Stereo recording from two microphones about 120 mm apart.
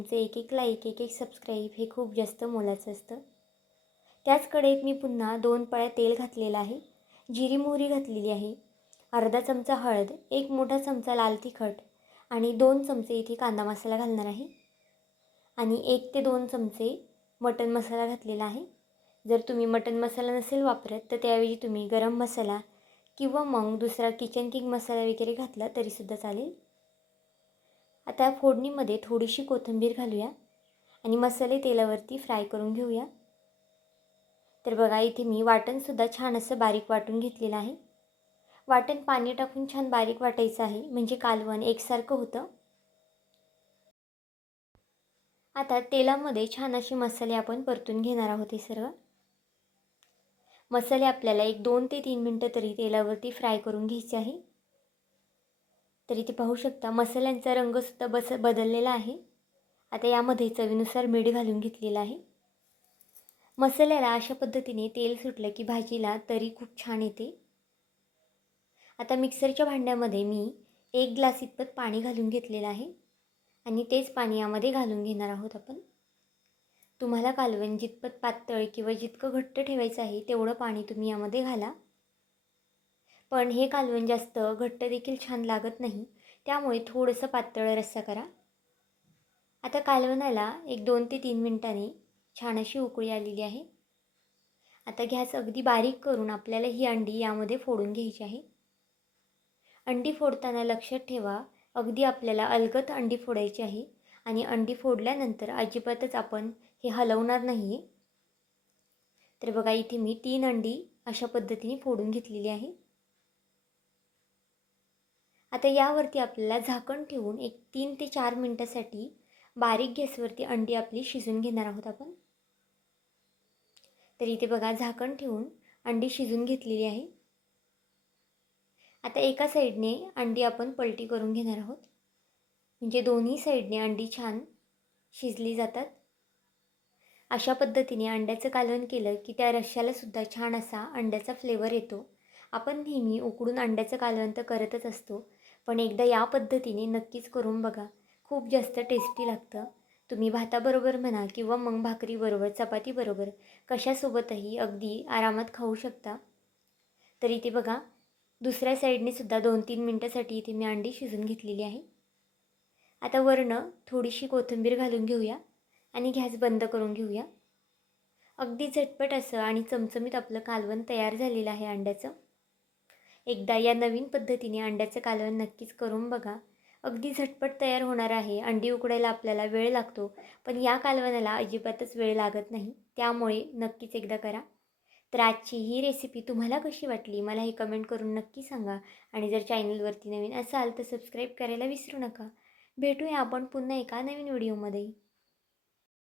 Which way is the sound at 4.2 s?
20° left (ahead or behind).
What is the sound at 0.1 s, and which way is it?
A woman's voice, 20° left (ahead or behind).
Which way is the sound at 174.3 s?
15° left (ahead or behind).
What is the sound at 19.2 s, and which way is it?
Speech, 10° left (ahead or behind).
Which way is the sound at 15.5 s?
25° left (ahead or behind).